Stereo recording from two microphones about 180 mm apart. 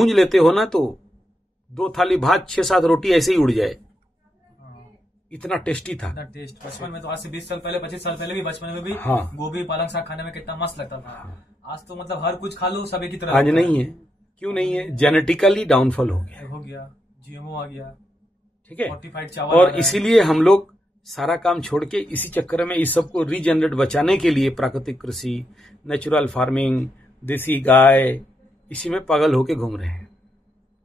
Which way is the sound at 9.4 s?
70° left (ahead or behind).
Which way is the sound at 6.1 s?
65° left (ahead or behind).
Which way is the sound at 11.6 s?
65° left (ahead or behind).